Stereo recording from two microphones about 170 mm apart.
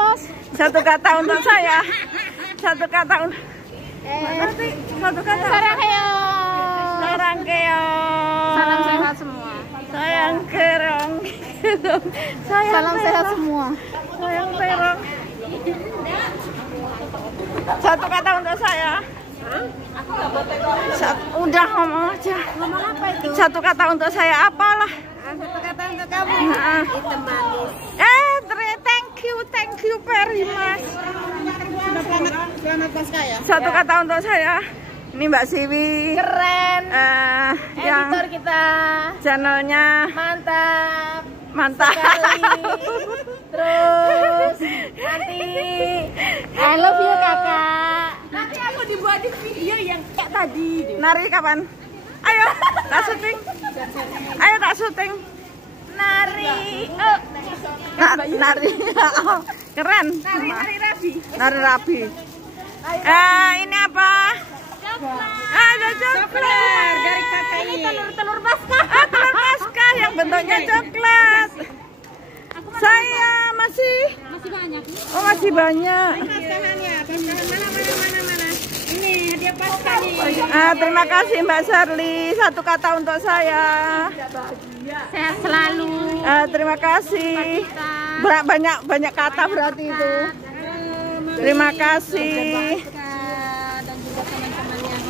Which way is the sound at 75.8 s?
30° left (ahead or behind).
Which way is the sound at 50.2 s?
30° right (ahead or behind).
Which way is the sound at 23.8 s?
Centre (ahead or behind).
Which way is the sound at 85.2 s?
5° right (ahead or behind).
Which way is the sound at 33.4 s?
5° right (ahead or behind).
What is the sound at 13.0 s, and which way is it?
Speech, 20° right (ahead or behind).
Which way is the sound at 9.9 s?
5° right (ahead or behind).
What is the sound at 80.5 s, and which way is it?
Speech, 10° left (ahead or behind).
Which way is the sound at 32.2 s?
70° left (ahead or behind).